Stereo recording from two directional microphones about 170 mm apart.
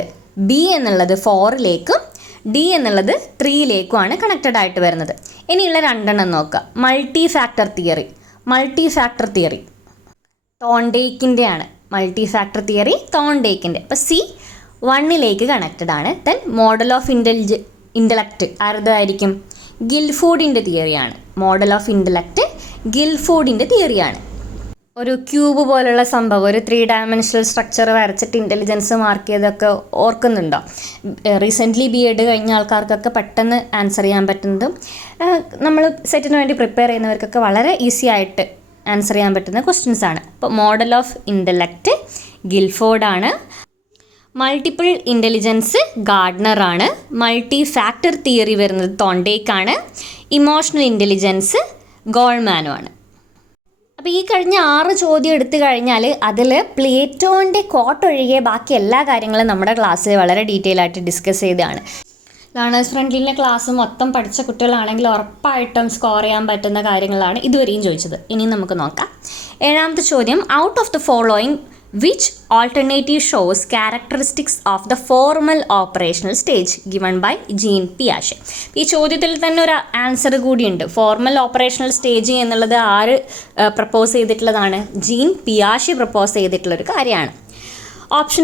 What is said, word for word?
B എന്നുള്ളത് ഫോറിലേക്കും D എന്നുള്ളത് ത്രീയിലേക്കുമാണ് connected ആയിട്ട് വരുന്നത്. ഇനിയുള്ള രണ്ടെണ്ണം നോക്കാം. Multi factor theory. Multi factor theory തോണ്ടേക്കിൻ്റെ ആണ്. Multi factor theory തോണ്ടേക്കിൻ്റെ. അപ്പോൾ സി വണ്ണിലേക്ക് കണക്റ്റഡ് ആണ്. Then model of ഇൻ്റലിജ് intellect ആരതായിരിക്കും? ഗിൽഫോർഡിൻ്റെ തിയറിയാണ്. Model of intellect ഗിൽഫോർഡിൻ്റെ തിയറിയാണ്. ഒരു ക്യൂബ് പോലുള്ള സംഭവം, ഒരു ത്രീ ഡയമെൻഷണൽ സ്ട്രക്ചർ വരച്ചിട്ട് ഇൻ്റലിജൻസ് മാർക്ക് ചെയ്തൊക്കെ ഓർക്കുന്നുണ്ടോ? റീസെൻ്റ്ലി ബി എഡ് കഴിഞ്ഞ ആൾക്കാർക്കൊക്കെ പെട്ടെന്ന് ആൻസർ ചെയ്യാൻ പറ്റുന്നതും നമ്മൾ സെറ്റിന് വേണ്ടി പ്രിപ്പയർ ചെയ്യുന്നവർക്കൊക്കെ വളരെ ഈസി ആയിട്ട് ആൻസർ ചെയ്യാൻ പറ്റുന്ന ക്വസ്റ്റ്യൻസ് ആണ്. അപ്പോൾ model of intellect ഗിൽഫോർഡാണ്. Multiple intelligence ഗാർഡ്നറാണ്. Multi factor theory വരുന്നത് തോണ്ടേക്കാണ്. Emotional intelligence ഗോൾമാനുമാണ്. അപ്പോൾ ഈ കഴിഞ്ഞ ആറ് ചോദ്യം എടുത്തു കഴിഞ്ഞാൽ അതിൽ പ്ലേറ്റോൻ്റെ കോട്ട് ഒഴികെ ബാക്കി എല്ലാ കാര്യങ്ങളും നമ്മുടെ ക്ലാസ്സിൽ വളരെ ഡീറ്റെയിൽ ആയിട്ട് ഡിസ്കസ് ചെയ്തതാണ്. ലേണേഴ്സ് ഫ്രണ്ട്ലിൻ്റെ ക്ലാസ് മൊത്തം പഠിച്ച കുട്ടികളാണെങ്കിൽ ഉറപ്പായിട്ടും സ്കോർ ചെയ്യാൻ പറ്റുന്ന കാര്യങ്ങളാണ് ഇതുവരെയും ചോദിച്ചത്. ഇനി നമുക്ക് നോക്കാം. ഏഴാമത്തെ ചോദ്യം, out of the following which alternative shows characteristics of the formal operational stage given by gene പിയാഷെ. ഈ ചോദ്യത്തിൽ തന്നെ ഒരു ആൻസർ കൂടിയുണ്ട്. ഫോർമൽ ഓപ്പറേഷണൽ സ്റ്റേജ് എന്നുള്ളത് ആര് പ്രപ്പോസ് ചെയ്തിട്ടുള്ളതാണ്? ജീൻ പിയാഷെ പ്രപ്പോസ് ചെയ്തിട്ടുള്ളൊരു കാര്യമാണ്. ഓപ്ഷൻ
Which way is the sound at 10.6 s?
15° left (ahead or behind).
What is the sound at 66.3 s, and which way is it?
A woman's voice, 30° left (ahead or behind).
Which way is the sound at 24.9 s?
5° left (ahead or behind).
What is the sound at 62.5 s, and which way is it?
A woman's voice, 15° left (ahead or behind).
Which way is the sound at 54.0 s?
5° left (ahead or behind).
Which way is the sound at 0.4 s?
20° left (ahead or behind).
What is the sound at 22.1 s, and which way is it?
A woman's voice, 20° left (ahead or behind).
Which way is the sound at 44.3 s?
Centre (ahead or behind).